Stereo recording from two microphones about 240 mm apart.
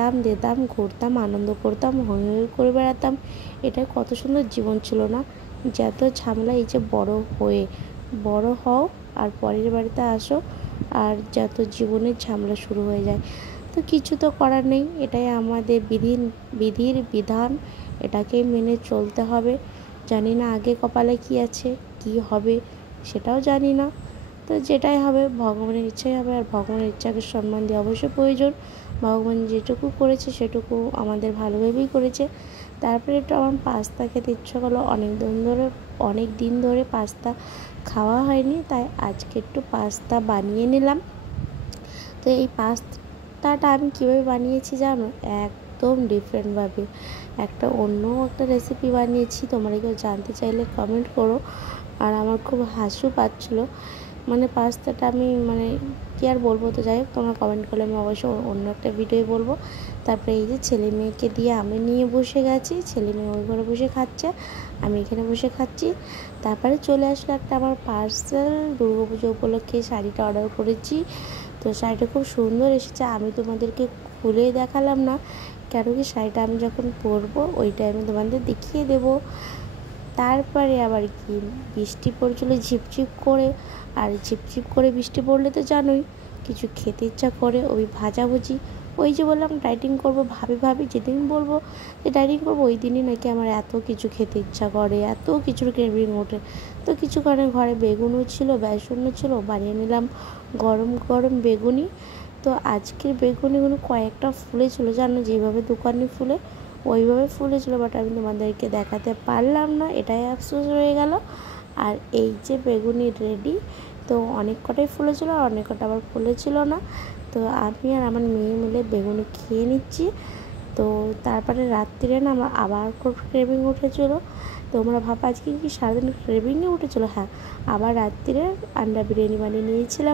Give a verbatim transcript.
যেতাম, ঘুরতাম, আনন্দ করতাম, হই হই করে বেড়াতাম। এটা কত সুন্দর জীবন ছিল না? যত ঝামেলা, এই যে বড় হয়ে বড় হও আর পরের বাড়িতে আসো আর যত জীবনের ঝামেলা শুরু হয়ে যায়। তো কিছু তো করার নেই, এটাই আমাদের বিধি বিধির বিধান, এটাকেই মেনে চলতে হবে। জানি না আগে কপালে কি আছে, কি হবে সেটাও জানি না। তো যেটাই হবে ভগবানের ইচ্ছাই হবে, আর ভগবানের ইচ্ছাকে সম্মান দেওয়া অবশ্যই প্রয়োজন। ভগবান যেটুকু করেছে সেটুকু আমাদের ভালোভাবেই করেছে। তারপরে একটু আমার পাস্তা খেতে ইচ্ছা করলো, অনেক দিন ধরে অনেক দিন ধরে পাস্তা খাওয়া হয়নি, তাই আজকে একটু পাস্তা বানিয়ে নিলাম। তো এই পাস্তাটা আমি কীভাবে বানিয়েছি জানো? একদম ডিফারেন্টভাবে, একটা অন্য একটা রেসিপি বানিয়েছি। তোমরা কেউ জানতে চাইলে কমেন্ট করো। আর আমার খুব হাসিও পাচ্ছিলো, মানে পাস্তাটা আমি মানে কী আর বলবো। তো যাই হোক, তোমরা কমেন্ট করলে আমি অবশ্যই অন্য একটা ভিডিও বলবো। তারপরে এই যে ছেলে মেয়েকে দিয়ে আমি নিয়ে বসে গেছি, ছেলে মেয়ে ওই ঘরে বসে খাচ্ছে, আমি এখানে বসে খাচ্ছি। তারপরে চলে আসলো একটা আমার পার্সেল, দুর্গাপুজো উপলক্ষে শাড়িটা অর্ডার করেছি। তো শাড়িটা খুব সুন্দর এসেছে, আমি তোমাদেরকে খুলে দেখালাম না, কেন কি শাড়িটা আমি যখন পরবো ওই টাইমে তোমাদের দেখিয়ে দেবো। তারপরে আবার কি বৃষ্টি পড়ছিল ঝিপঝিপ করে, আর ঝিপঝিপ করে বৃষ্টি পড়লে তো জানোই কিছু খেতে ইচ্ছা করে, ওই ভাজাভুজি। ওই যে বললাম ডায়েটিং করবো, ভাবি ভাবি যেদিন বলবো যে ডায়েটিং করবো ওই দিনই নাকি আমার এত কিছু খেতে ইচ্ছা করে, এত কিছুর ক্রেভিং ওঠে। তো কিছু কারণে ঘরে বেগুনও ছিল, বেসনও ছিল, বানিয়ে নিলাম গরম গরম বেগুনি। তো আজকের বেগুনিগুলো কয়েকটা ফুলে ছিল জানো, যেভাবে দোকানে ফুলে ওইভাবে ফুলেছিল, বাট আমি তোমাদেরকে দেখাতে পারলাম না, এটাই আফসোস হয়ে গেল। আর এই যে বেগুনি রেডি। তো অনেক কটাই ফুলেছিল আর অনেক কটা আবার ফুলেছিল না। তো আমি আর আমার মেয়ে মিলে বেগুনি খেয়ে নিচ্ছি। তো তারপরে রাত্রিরে না আমার আবার খুব ক্রেভিং উঠেছিলো। তোমরা ভাবো আজকে কি সারাদিন ক্রেভিংয়ে উঠেছিলো? হ্যাঁ, আবার রাত্রিরে আন্ডা বিরিয়ানি বানিয়ে নিয়েছিলাম।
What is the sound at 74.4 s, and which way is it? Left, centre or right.
Speech, right.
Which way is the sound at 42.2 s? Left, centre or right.
Right.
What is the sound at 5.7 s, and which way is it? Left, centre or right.
Speech, right.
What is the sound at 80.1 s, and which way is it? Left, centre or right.
A woman's voice, right.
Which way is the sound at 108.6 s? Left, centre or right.
Right.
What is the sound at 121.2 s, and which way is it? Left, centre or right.
A woman's voice, right.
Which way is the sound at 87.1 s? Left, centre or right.
Right.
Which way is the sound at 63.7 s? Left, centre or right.
Right.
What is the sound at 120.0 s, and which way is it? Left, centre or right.
A woman's voice, right.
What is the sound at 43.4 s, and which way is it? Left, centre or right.
A woman's voice, right.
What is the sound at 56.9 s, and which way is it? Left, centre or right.
A woman's voice, right.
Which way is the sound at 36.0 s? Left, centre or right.
Right.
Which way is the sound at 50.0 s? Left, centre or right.
Right.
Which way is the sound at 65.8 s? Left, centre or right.
Right.